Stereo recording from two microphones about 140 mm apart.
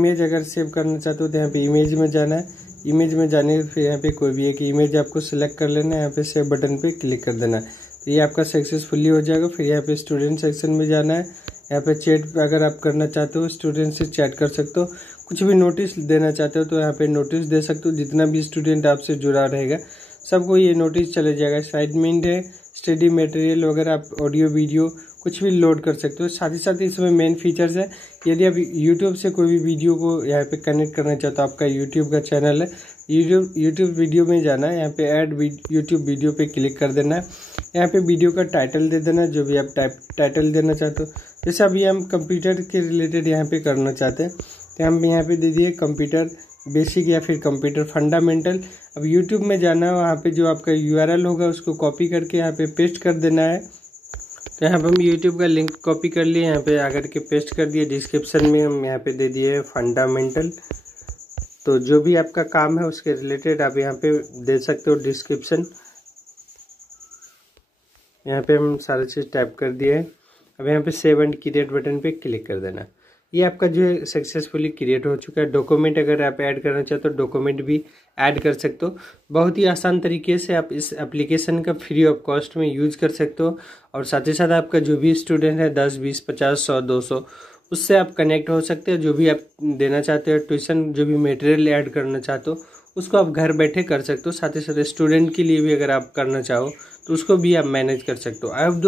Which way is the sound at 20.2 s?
5° left (ahead or behind).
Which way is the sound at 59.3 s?
25° left (ahead or behind).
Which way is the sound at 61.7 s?
25° left (ahead or behind).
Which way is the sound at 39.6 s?
20° left (ahead or behind).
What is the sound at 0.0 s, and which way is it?
Speech, 15° left (ahead or behind).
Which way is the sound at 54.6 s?
Centre (ahead or behind).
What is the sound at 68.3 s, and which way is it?
Speech, 20° left (ahead or behind).